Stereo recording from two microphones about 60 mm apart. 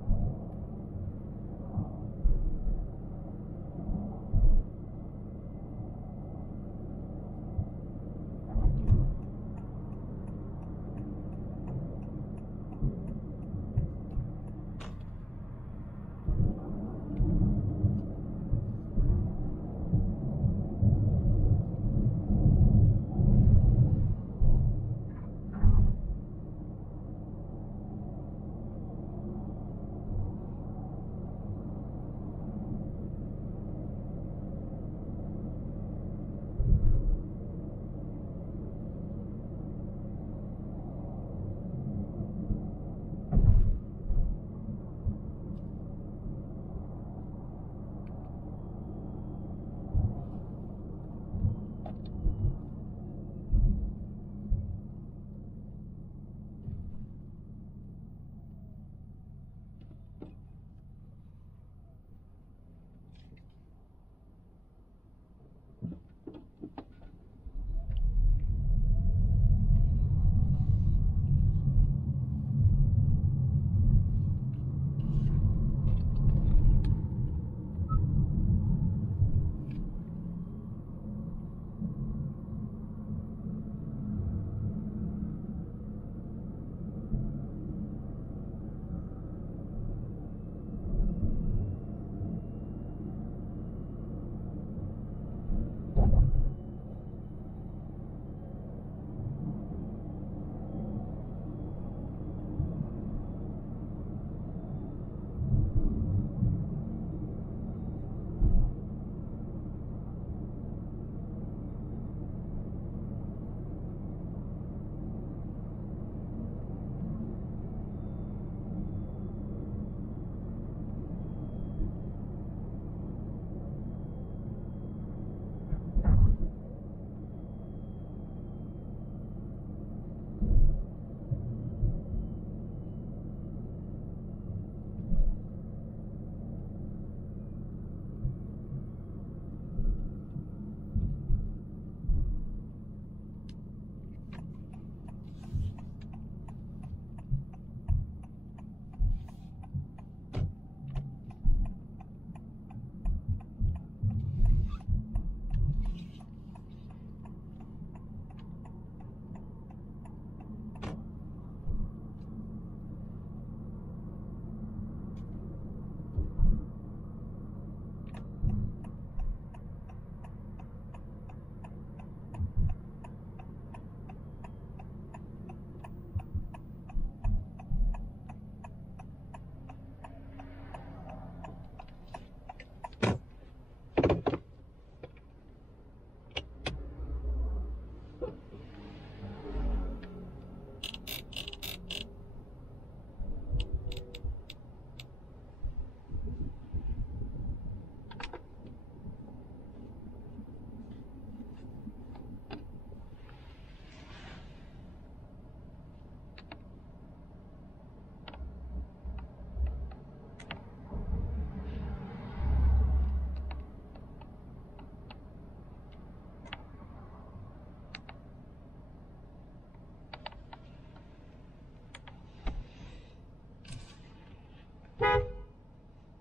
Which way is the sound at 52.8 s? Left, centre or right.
Centre.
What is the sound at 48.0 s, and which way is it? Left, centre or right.
Vehicle, centre.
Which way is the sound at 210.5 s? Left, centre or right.
Left.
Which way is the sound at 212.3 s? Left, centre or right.
Left.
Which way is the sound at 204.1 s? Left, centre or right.
Centre.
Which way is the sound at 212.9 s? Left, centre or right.
Left.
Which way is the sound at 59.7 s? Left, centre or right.
Right.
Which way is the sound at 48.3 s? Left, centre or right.
Centre.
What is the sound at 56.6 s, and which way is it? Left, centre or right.
Vehicle, right.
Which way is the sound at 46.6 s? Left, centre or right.
Centre.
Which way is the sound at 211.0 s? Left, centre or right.
Centre.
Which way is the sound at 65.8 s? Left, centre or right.
Right.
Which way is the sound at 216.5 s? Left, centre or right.
Left.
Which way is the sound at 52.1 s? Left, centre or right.
Centre.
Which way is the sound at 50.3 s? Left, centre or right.
Centre.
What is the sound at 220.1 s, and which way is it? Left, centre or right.
Typing, centre.